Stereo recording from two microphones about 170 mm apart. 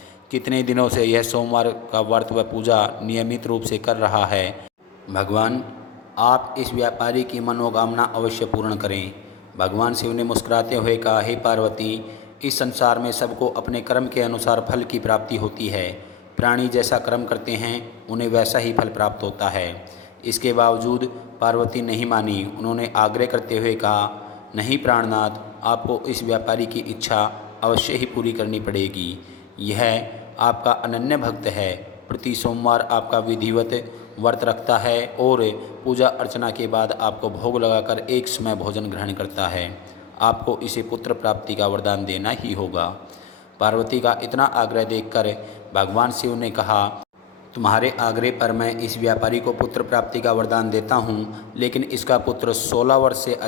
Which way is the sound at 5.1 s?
40° left (ahead or behind).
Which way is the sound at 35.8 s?
45° left (ahead or behind).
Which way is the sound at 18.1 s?
45° left (ahead or behind).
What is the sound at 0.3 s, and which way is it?
A man's voice, 50° left (ahead or behind).